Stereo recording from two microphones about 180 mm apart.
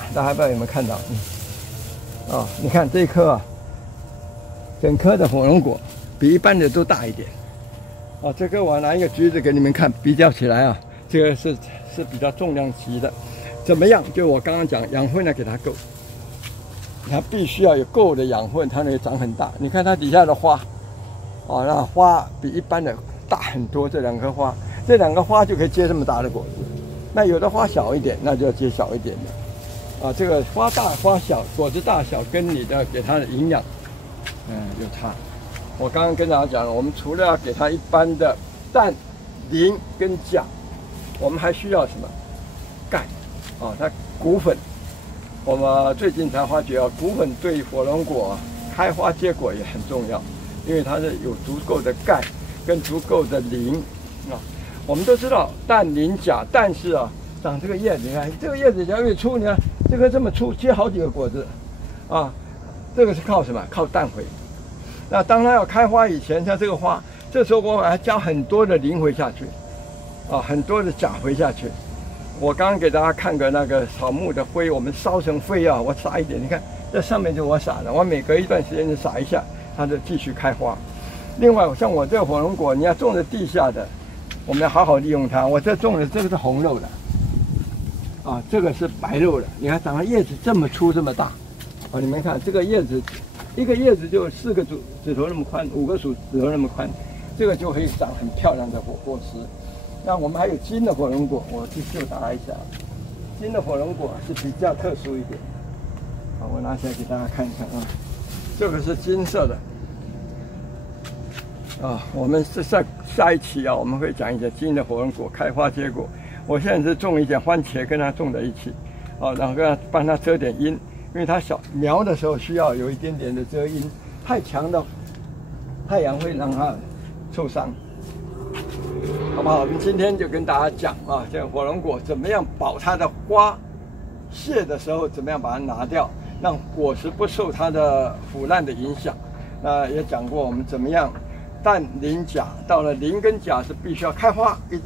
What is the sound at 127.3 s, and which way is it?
A man's voice, 5° left (ahead or behind).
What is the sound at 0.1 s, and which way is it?
Speech, 10° left (ahead or behind).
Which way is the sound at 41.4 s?
10° left (ahead or behind).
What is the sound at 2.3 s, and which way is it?
Speech, 15° left (ahead or behind).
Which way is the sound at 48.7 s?
5° left (ahead or behind).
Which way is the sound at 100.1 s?
25° left (ahead or behind).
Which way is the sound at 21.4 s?
20° left (ahead or behind).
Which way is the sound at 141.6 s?
Centre (ahead or behind).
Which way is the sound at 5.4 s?
60° left (ahead or behind).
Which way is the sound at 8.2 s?
50° left (ahead or behind).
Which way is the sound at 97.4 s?
25° left (ahead or behind).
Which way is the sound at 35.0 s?
50° left (ahead or behind).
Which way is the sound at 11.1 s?
45° left (ahead or behind).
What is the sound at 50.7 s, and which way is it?
Speech, 5° left (ahead or behind).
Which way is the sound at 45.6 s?
5° left (ahead or behind).